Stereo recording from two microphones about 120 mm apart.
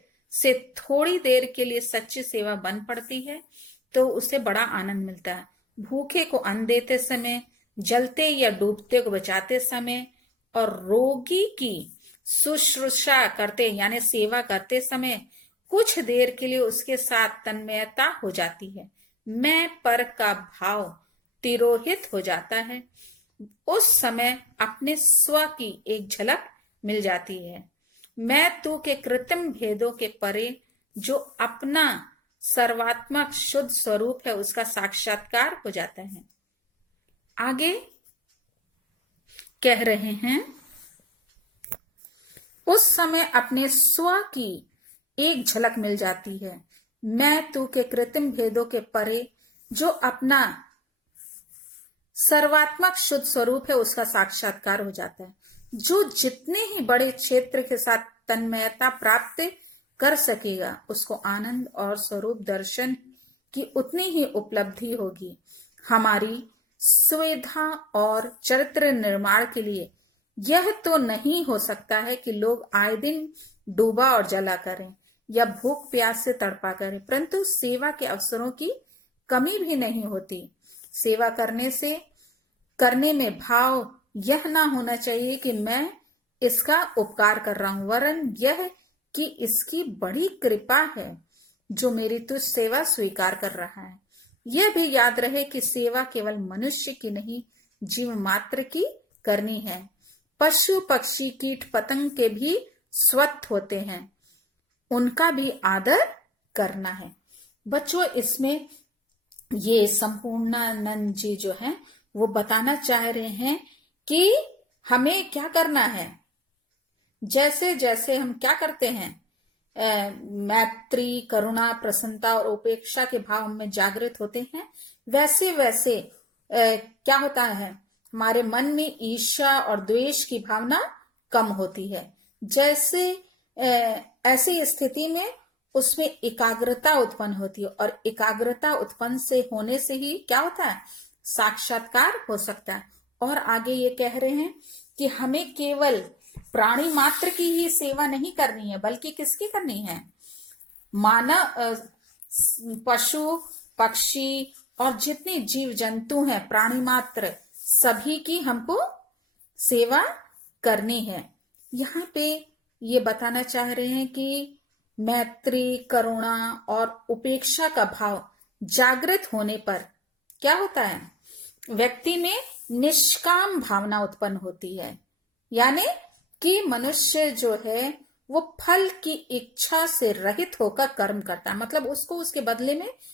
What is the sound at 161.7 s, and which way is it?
A woman's voice, 25° left (ahead or behind).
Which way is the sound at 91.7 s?
25° left (ahead or behind).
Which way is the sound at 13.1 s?
30° left (ahead or behind).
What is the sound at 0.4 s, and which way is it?
A woman's voice, 25° left (ahead or behind).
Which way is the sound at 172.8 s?
40° left (ahead or behind).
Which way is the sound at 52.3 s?
30° left (ahead or behind).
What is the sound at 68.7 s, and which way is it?
A woman's voice, 30° left (ahead or behind).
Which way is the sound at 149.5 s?
45° left (ahead or behind).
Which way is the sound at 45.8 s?
25° left (ahead or behind).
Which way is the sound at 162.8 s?
30° left (ahead or behind).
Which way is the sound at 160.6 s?
35° left (ahead or behind).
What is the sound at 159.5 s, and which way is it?
Speech, 35° left (ahead or behind).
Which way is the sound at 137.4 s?
35° left (ahead or behind).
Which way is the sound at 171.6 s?
50° left (ahead or behind).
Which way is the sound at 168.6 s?
30° left (ahead or behind).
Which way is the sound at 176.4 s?
30° left (ahead or behind).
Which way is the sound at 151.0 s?
45° left (ahead or behind).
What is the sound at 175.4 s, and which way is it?
Speech, 30° left (ahead or behind).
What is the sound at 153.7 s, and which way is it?
Speech, 45° left (ahead or behind).